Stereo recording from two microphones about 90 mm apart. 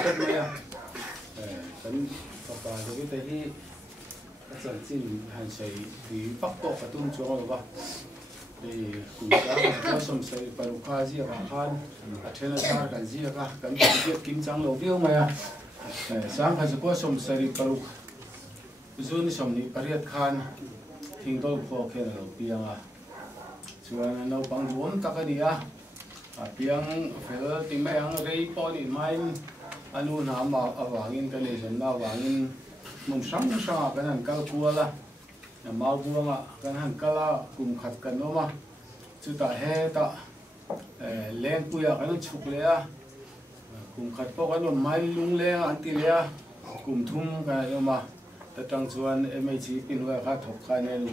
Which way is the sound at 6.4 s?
Centre (ahead or behind).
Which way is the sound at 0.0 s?
5° right (ahead or behind).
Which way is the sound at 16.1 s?
5° right (ahead or behind).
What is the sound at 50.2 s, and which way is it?
Speech, 5° right (ahead or behind).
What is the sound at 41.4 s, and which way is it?
Speech, centre (ahead or behind).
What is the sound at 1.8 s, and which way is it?
Speech, 15° right (ahead or behind).